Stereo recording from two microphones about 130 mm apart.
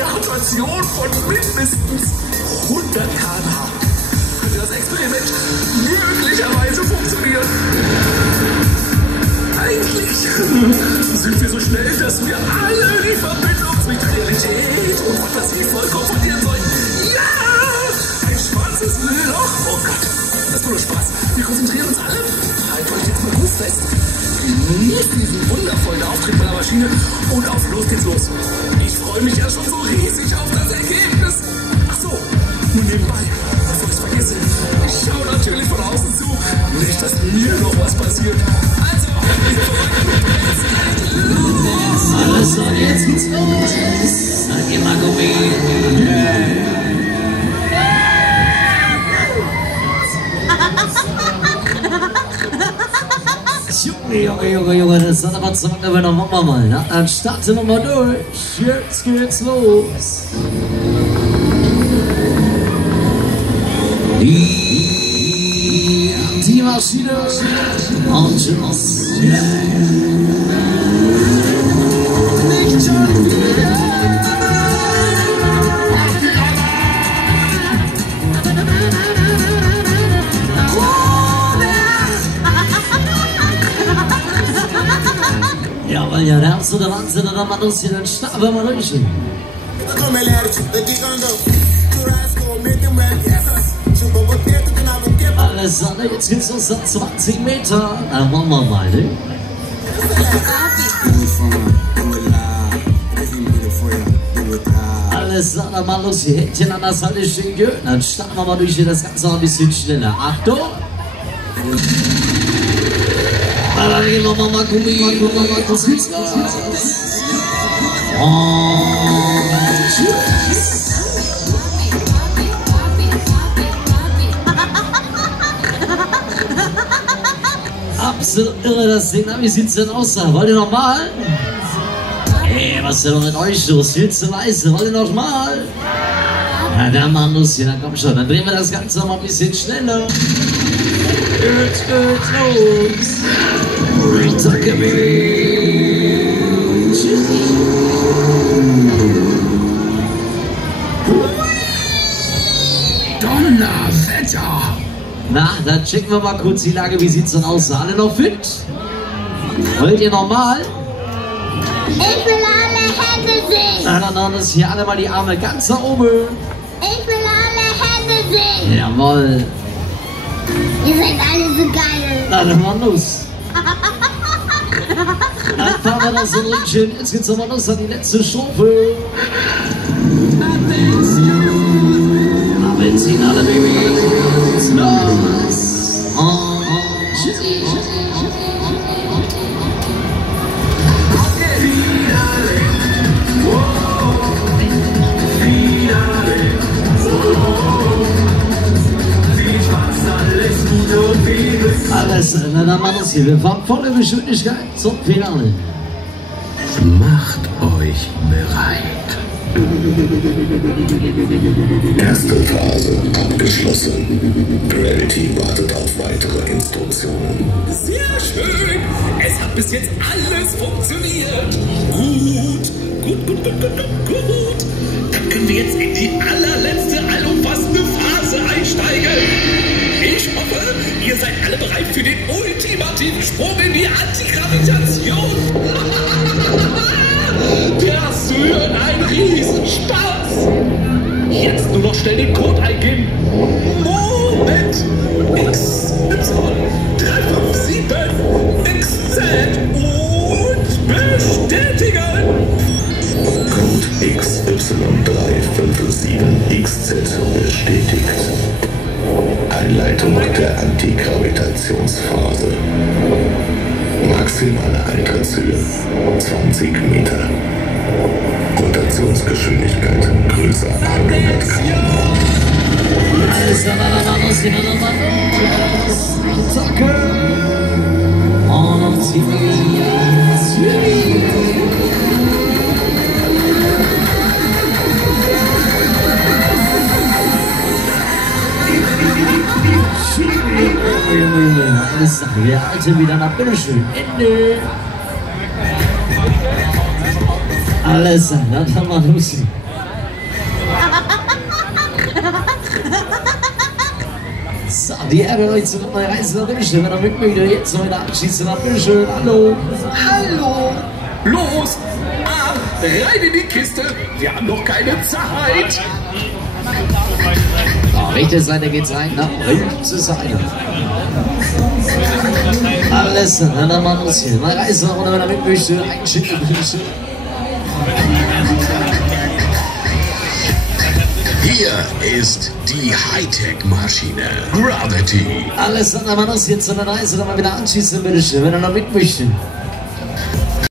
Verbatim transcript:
Rotation von mindestens hundert Kilometer pro Stunde. Für das Experiment möglicherweise funktioniert. Eigentlich sind wir so schnell, dass wir alle die Verbindung zwischen Realität und Fantasie voll konfundieren sollten. Ja! Ein schwarzes Loch! Oh Gott, das ist nur Spaß. Wir konzentrieren uns alle. Haltet euch jetzt mal gut fest. Genießt diesen wundervollen Auftritt bei der Maschine und auf los geht's los. Ich freue mich ja schon so riesig auf das Ergebnis. Ach so, nur nebenbei, bevor ich es vergesse, ich schaue natürlich von außen zu. Nicht, dass mir noch was passiert. Also, jetzt geht los. Also, jetzt geht's los. Sag immer, Gummi. Junge, Junge, Junge, Junge, das hat aber zum Glück, dann machen wir mal, ne? Dann starten wir mal durch. Jetzt geht's los. Die, die Maschine und Tschüss. Yeah. Nicht schon wieder. Jawohl, ja, der absolute Wahnsinn, und dann mal los hier, dann starten wir mal durch. Alles andere, jetzt geht's los an zwanzig Meter. Dann machen wir mal, ne? Alles andere, mal los hier, Händchen an der Seite stehen, dann starten wir mal durch hier, das Ganze noch ein bisschen schneller. Achtung! Dann gehen wir mal, mal gucken, mal gucken, mal gucken, was geht's los? Und tschüss! Absolut irre, das Ding. Wie sieht's denn aus? Wollt ihr noch mal? Ey, was ist denn noch mit euch los? Viel zu leise. Wollt ihr noch mal? Ja, dann machen wir los hier, dann komm schon. Dann drehen wir das Ganze noch mal ein bisschen schneller. Jetzt geht's los. Danke, Baby. Donnerwetter. Na, dann checken wir mal kurz die Lage. Wie sieht's denn aus? Alle noch fit? Wollt ihr normal? Ich will alle Hände sehen. Na, dann haben uns hier alle mal die Arme ganz nach oben. Ich will alle Hände sehen. Jawohl. Ihr seid alle so geil. Na, dann mal los. Dann fahren wir das so ein schön. Jetzt geht's aber los an die letzte Strophe. Benzina, Baby. Los. Oh, tschüssi. Alles, na dann machen wir es hier. Wir fahren volle Geschwindigkeit zum Finale. Macht euch bereit. Erste Phase abgeschlossen. Gravity wartet auf weitere Instruktionen. Sehr schön. Es hat bis jetzt alles funktioniert. Gut. Gut, gut, gut, gut, gut, gut. Dann können wir jetzt in die allerletzte, allumfassende Phase einsteigen. Ich hoffe, ihr seid alle bereit für den ultimativen Sprung in die Antigravitation. Das wird ein Riesenspaß. Jetzt nur noch schnell den Code eingeben. Moment. X Y drei fünf sieben X Z und bestätigen. Code X Y drei fünf sieben X Z bestätigt. Einleitung der Antigravitationsphase. Maximale Eintrittshöhe zwanzig Meter. Rotationsgeschwindigkeit größer hundert Kilometer Wir halten wieder nach, bitteschön. Ende. Alles, das haben wir Lucy. So, die Ehre euch zu einer Reise nach bitteschön. Wenn ihr mit mir jetzt noch wieder abschießen, nach bitteschön. Hallo. Hallo. Los. Ab. Rein in die Kiste. Wir haben noch keine Zeit. Auf rechte Seite geht's rein, nach rechte Seite. Alles, dann haben wir uns hier. Mal Reise runter, wenn er mit möchte. Ein Schiff, bitte. Hier ist die Hightech-Maschine Gravity. Alles, dann haben wir uns jetzt zu einer Reise, dann mal wieder anschließen, bitte schön, wenn er noch mit möchte.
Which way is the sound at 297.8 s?
45° right (ahead or behind).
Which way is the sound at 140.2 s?
45° right (ahead or behind).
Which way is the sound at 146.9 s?
45° right (ahead or behind).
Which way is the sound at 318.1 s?
35° right (ahead or behind).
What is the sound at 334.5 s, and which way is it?
A woman's voice, 30° right (ahead or behind).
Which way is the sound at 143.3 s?
45° right (ahead or behind).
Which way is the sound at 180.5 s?
40° right (ahead or behind).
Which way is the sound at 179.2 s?
40° right (ahead or behind).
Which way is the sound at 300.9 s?
45° right (ahead or behind).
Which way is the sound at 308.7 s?
40° right (ahead or behind).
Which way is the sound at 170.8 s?
40° right (ahead or behind).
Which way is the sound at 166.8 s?
40° right (ahead or behind).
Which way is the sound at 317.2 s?
35° right (ahead or behind).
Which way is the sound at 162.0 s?
40° right (ahead or behind).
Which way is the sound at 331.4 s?
30° right (ahead or behind).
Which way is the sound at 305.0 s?
45° right (ahead or behind).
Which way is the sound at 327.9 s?
30° right (ahead or behind).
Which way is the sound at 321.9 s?
30° right (ahead or behind).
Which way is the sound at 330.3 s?
30° right (ahead or behind).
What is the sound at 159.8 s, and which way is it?
Speech, 40° right (ahead or behind).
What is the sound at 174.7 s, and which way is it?
Speech, 40° right (ahead or behind).